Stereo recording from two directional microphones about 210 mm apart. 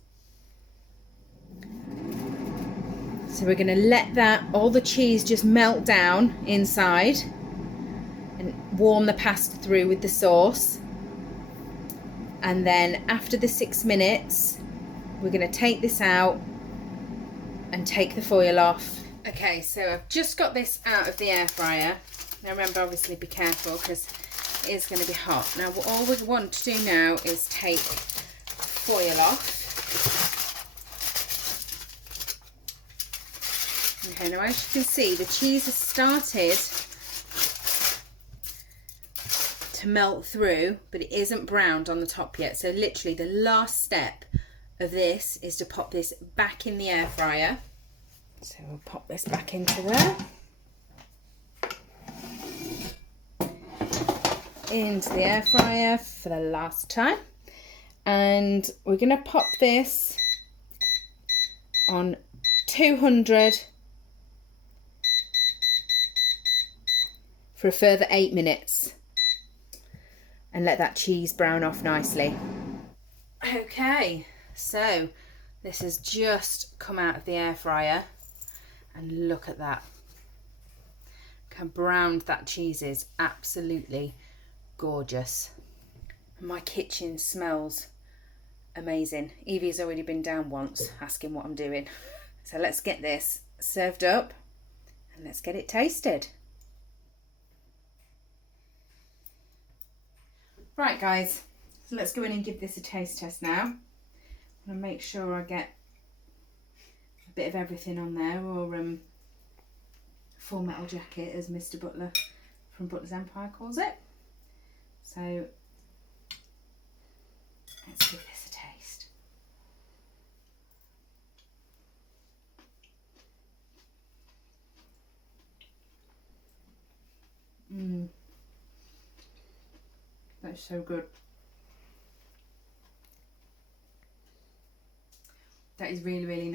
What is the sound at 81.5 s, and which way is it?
Speech, 55° right (ahead or behind).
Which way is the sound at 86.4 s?
5° right (ahead or behind).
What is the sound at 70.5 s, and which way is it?
A woman's voice, 10° left (ahead or behind).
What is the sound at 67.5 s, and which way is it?
Speech, 25° left (ahead or behind).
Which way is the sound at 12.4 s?
Centre (ahead or behind).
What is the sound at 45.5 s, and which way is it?
Speech, 50° right (ahead or behind).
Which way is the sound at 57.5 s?
20° left (ahead or behind).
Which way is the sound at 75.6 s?
50° right (ahead or behind).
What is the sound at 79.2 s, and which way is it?
Speech, 50° right (ahead or behind).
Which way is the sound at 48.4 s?
15° right (ahead or behind).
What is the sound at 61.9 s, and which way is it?
Speech, 30° left (ahead or behind).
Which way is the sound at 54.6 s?
15° right (ahead or behind).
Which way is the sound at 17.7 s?
Centre (ahead or behind).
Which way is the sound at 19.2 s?
55° right (ahead or behind).